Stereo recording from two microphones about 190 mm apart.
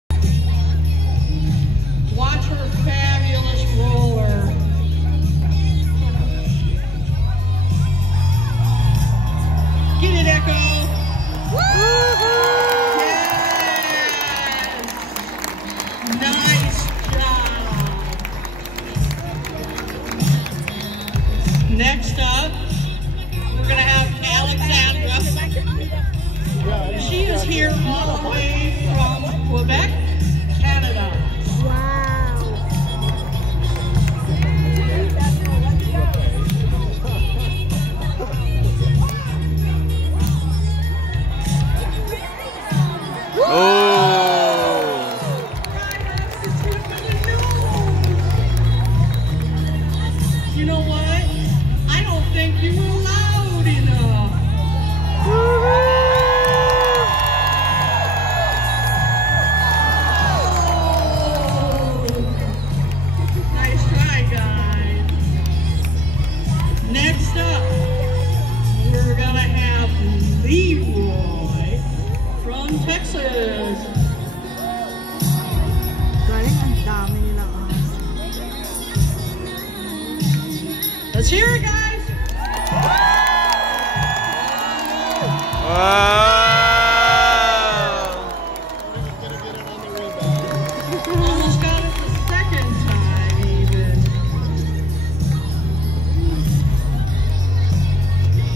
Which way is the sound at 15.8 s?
50° right (ahead or behind).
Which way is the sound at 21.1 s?
35° right (ahead or behind).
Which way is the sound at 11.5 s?
55° right (ahead or behind).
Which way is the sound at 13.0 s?
55° right (ahead or behind).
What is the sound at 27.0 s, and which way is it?
Music, 40° right (ahead or behind).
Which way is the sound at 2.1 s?
30° right (ahead or behind).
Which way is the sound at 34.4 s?
50° right (ahead or behind).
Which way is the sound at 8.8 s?
40° right (ahead or behind).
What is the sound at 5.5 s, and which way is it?
Music, 35° right (ahead or behind).